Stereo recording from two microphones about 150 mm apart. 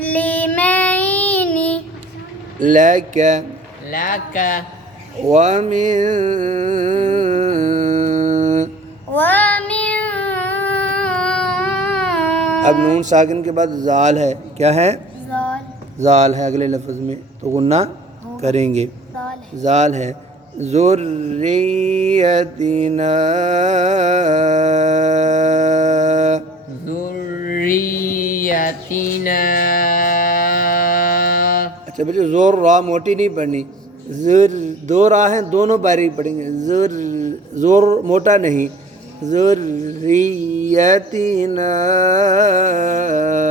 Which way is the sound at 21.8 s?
50° right (ahead or behind).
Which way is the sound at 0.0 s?
10° left (ahead or behind).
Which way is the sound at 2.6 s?
60° right (ahead or behind).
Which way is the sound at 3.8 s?
65° left (ahead or behind).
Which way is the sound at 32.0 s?
55° right (ahead or behind).